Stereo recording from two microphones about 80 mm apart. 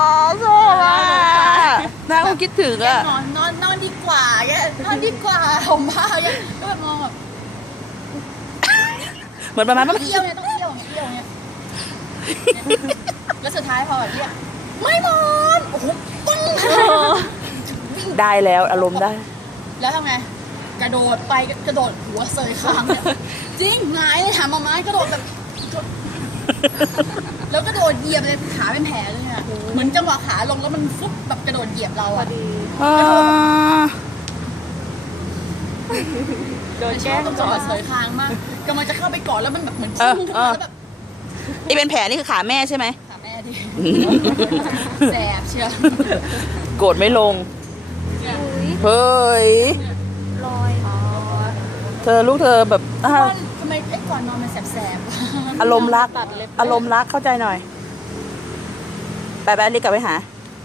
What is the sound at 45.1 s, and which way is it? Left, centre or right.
A woman's voice, right.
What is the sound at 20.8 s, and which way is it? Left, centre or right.
Speech, right.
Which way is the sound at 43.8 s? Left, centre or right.
Right.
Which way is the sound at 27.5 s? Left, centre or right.
Right.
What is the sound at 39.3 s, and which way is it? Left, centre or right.
A woman's voice, right.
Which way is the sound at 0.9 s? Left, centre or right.
Centre.